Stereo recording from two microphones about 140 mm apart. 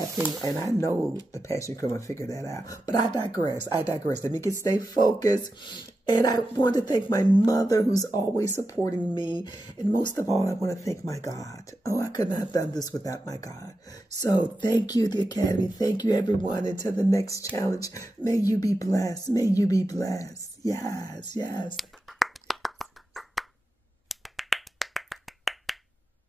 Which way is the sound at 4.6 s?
25° left (ahead or behind).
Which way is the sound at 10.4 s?
20° left (ahead or behind).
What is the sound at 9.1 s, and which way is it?
Speech, 35° left (ahead or behind).